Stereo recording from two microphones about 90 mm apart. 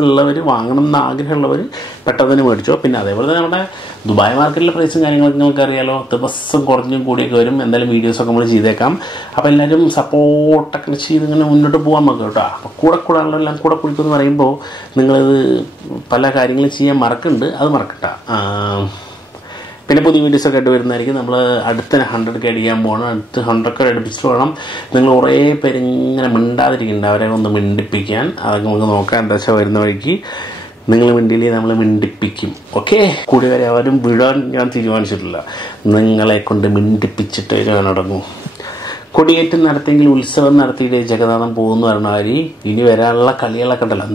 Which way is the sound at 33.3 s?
45° left (ahead or behind).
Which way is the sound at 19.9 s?
50° left (ahead or behind).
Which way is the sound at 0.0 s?
55° left (ahead or behind).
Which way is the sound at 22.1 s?
55° left (ahead or behind).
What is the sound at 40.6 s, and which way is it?
Speech, 50° left (ahead or behind).